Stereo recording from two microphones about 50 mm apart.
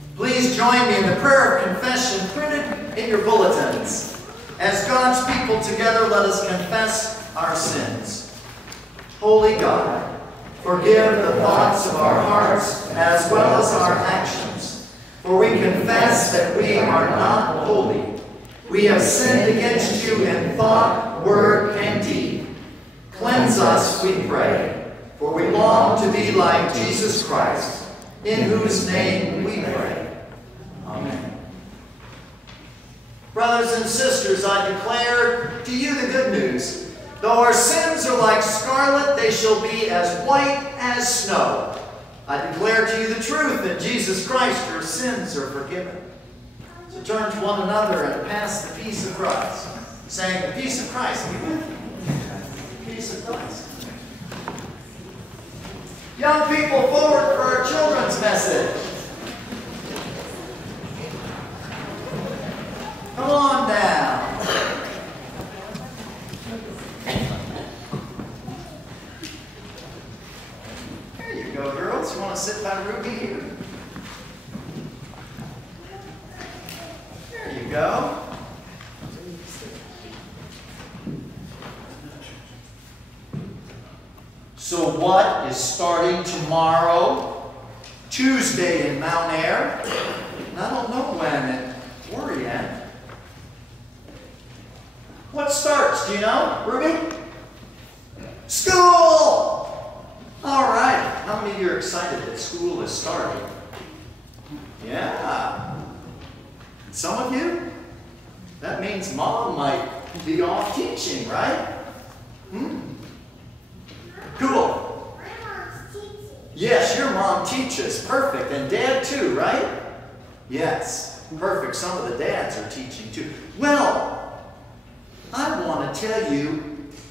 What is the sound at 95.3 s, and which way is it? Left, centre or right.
Speech, centre.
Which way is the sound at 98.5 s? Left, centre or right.
Centre.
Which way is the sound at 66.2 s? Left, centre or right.
Centre.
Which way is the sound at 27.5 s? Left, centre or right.
Centre.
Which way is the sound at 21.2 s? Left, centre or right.
Centre.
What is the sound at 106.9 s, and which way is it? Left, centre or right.
A man's voice, centre.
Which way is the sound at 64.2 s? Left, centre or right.
Right.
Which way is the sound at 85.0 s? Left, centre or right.
Centre.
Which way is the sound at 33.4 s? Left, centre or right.
Centre.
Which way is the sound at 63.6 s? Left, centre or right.
Centre.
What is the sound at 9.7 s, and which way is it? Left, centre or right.
A man's voice, centre.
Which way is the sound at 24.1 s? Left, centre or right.
Centre.